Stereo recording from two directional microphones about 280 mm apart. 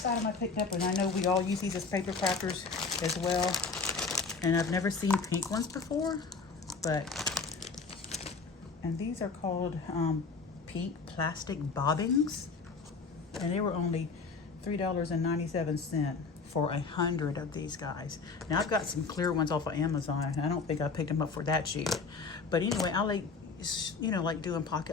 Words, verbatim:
Item I picked up, and I know we all use these as paper crackers as well. And I've never seen pink ones before, but, and these are called um, pink plastic bobbings. And they were only three dollars and ninety-seven cents for a hundred of these guys. Now I've got some clear ones off of Amazon. I don't think I picked them up for that cheap. But anyway, I like, you know, like doing pocket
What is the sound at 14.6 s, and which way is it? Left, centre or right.
Speech, left.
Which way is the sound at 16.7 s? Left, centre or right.
Centre.